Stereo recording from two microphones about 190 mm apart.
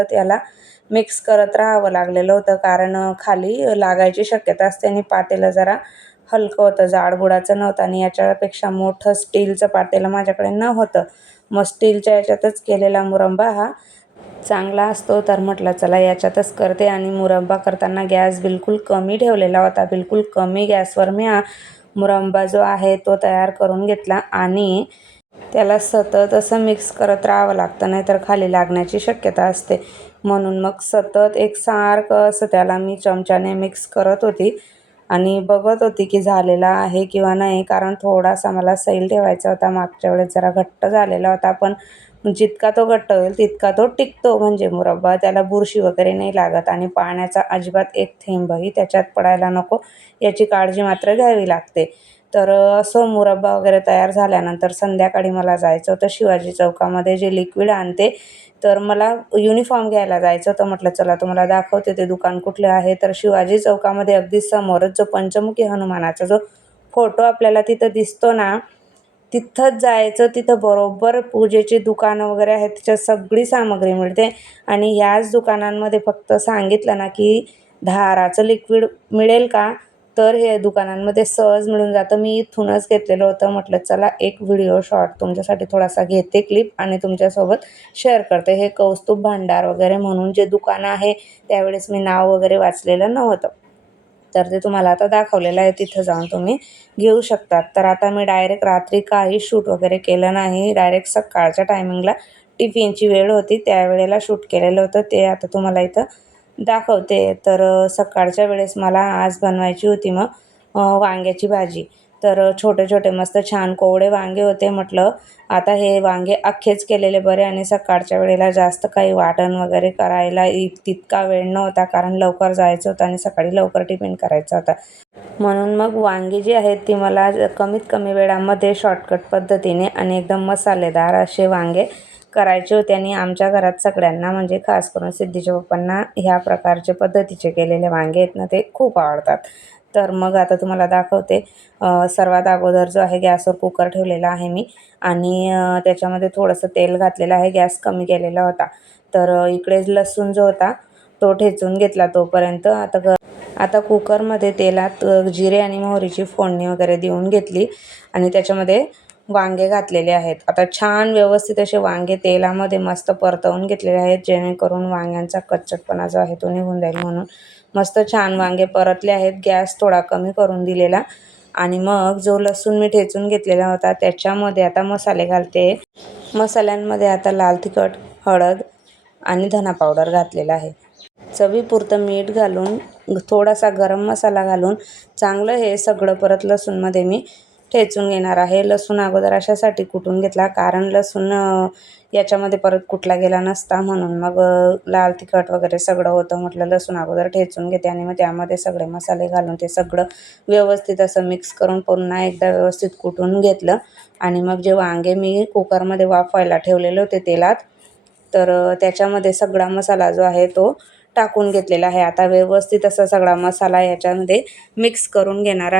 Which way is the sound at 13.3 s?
5° left (ahead or behind).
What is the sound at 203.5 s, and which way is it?
Speech, centre (ahead or behind).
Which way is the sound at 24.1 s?
20° left (ahead or behind).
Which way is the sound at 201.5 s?
20° left (ahead or behind).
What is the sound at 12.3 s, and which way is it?
Speech, 15° left (ahead or behind).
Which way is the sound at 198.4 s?
Centre (ahead or behind).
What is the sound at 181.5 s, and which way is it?
A woman's voice, 20° left (ahead or behind).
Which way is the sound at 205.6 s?
Centre (ahead or behind).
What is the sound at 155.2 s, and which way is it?
Speech, 25° left (ahead or behind).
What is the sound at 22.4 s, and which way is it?
Speech, centre (ahead or behind).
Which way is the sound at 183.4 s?
Centre (ahead or behind).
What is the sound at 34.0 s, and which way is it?
A woman's voice, 10° right (ahead or behind).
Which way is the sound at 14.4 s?
20° left (ahead or behind).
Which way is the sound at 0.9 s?
5° left (ahead or behind).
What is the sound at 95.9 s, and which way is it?
Speech, 5° left (ahead or behind).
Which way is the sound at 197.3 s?
20° left (ahead or behind).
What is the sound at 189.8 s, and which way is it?
Speech, 5° right (ahead or behind).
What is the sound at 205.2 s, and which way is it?
Speech, 20° left (ahead or behind).